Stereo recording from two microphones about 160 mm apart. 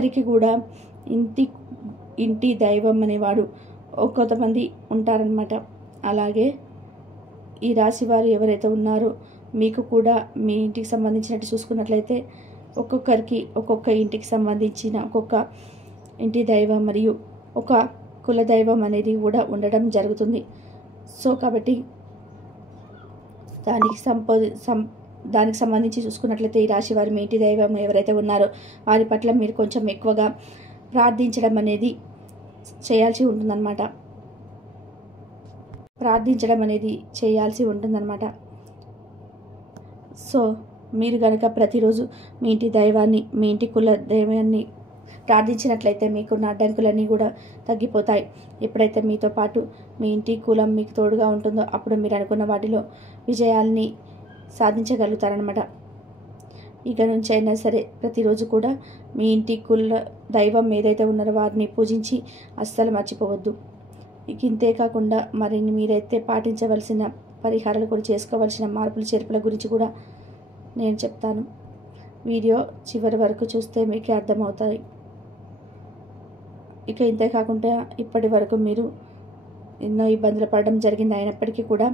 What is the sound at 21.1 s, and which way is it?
A woman's voice, 45° right (ahead or behind).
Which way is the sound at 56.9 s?
45° right (ahead or behind).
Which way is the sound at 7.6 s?
45° right (ahead or behind).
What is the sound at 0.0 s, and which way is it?
A woman's voice, 45° right (ahead or behind).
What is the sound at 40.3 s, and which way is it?
A woman's voice, 40° right (ahead or behind).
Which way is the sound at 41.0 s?
40° right (ahead or behind).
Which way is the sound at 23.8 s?
50° right (ahead or behind).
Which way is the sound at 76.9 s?
45° right (ahead or behind).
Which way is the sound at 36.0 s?
45° right (ahead or behind).